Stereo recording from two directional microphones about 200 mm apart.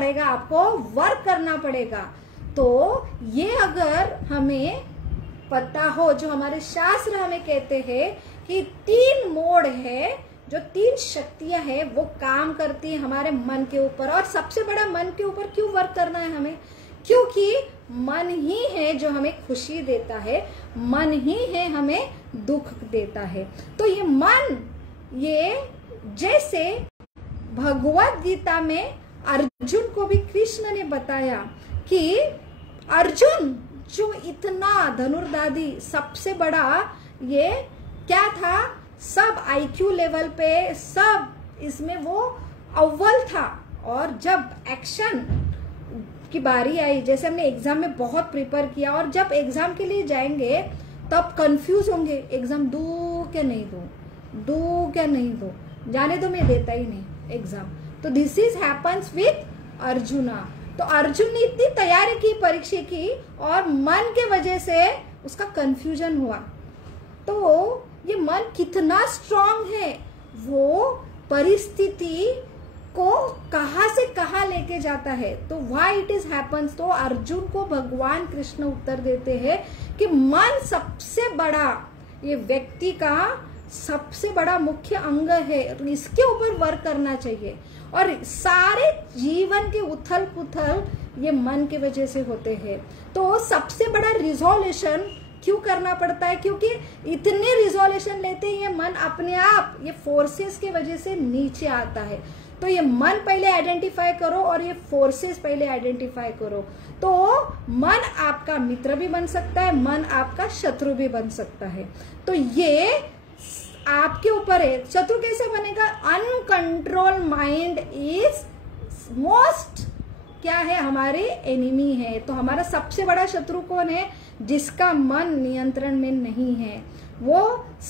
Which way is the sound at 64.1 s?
20° left (ahead or behind).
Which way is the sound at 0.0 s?
20° left (ahead or behind).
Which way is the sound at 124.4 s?
20° left (ahead or behind).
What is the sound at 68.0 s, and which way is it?
A woman's voice, 20° left (ahead or behind).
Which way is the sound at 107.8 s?
20° left (ahead or behind).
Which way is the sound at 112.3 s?
20° left (ahead or behind).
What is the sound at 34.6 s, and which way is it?
A woman's voice, 20° left (ahead or behind).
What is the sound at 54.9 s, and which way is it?
A woman's voice, 25° left (ahead or behind).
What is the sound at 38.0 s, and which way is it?
A woman's voice, 20° left (ahead or behind).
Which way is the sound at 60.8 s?
20° left (ahead or behind).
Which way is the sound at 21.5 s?
25° left (ahead or behind).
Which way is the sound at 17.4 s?
20° left (ahead or behind).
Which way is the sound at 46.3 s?
20° left (ahead or behind).